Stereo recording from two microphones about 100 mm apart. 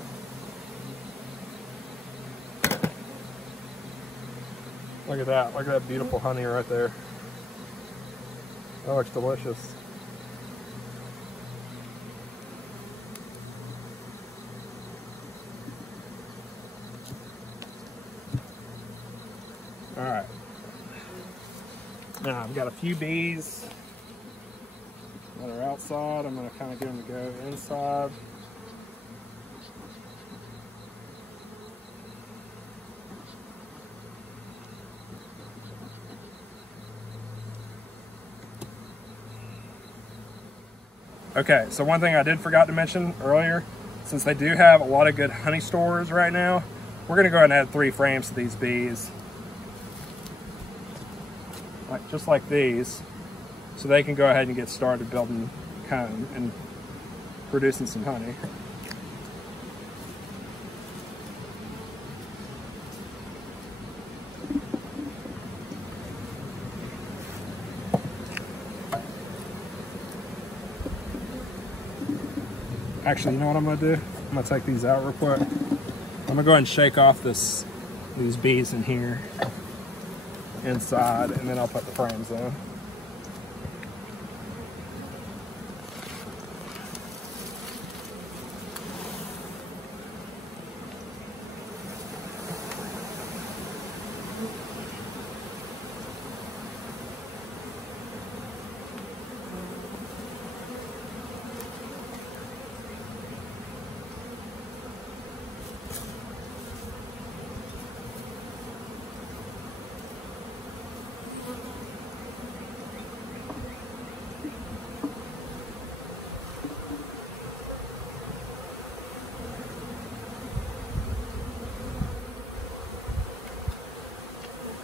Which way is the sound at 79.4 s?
Centre (ahead or behind).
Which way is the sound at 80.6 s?
5° left (ahead or behind).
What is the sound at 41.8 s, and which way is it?
Speech, 10° right (ahead or behind).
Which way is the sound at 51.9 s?
5° right (ahead or behind).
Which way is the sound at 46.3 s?
10° right (ahead or behind).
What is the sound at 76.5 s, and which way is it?
Speech, 60° left (ahead or behind).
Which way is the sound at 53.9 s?
Centre (ahead or behind).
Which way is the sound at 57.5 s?
Centre (ahead or behind).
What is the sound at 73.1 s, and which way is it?
Speech, 25° left (ahead or behind).